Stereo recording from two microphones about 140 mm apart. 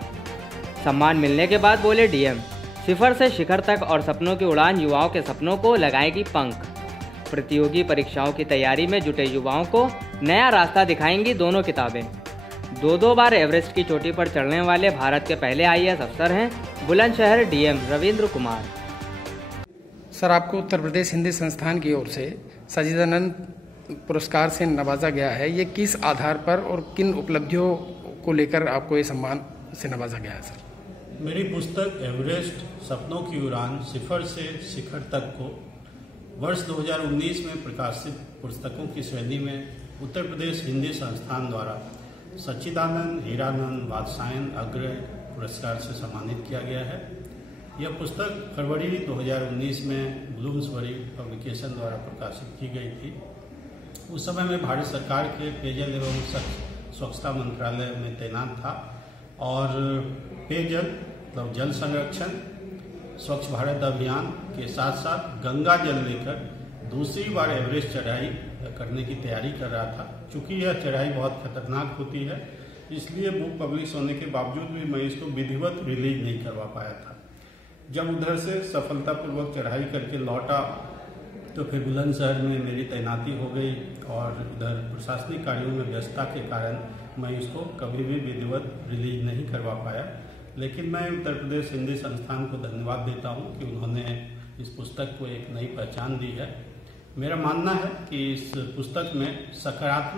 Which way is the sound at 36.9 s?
5° right (ahead or behind).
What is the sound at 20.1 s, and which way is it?
A man's voice, 5° right (ahead or behind).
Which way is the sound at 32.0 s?
Centre (ahead or behind).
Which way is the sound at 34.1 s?
5° right (ahead or behind).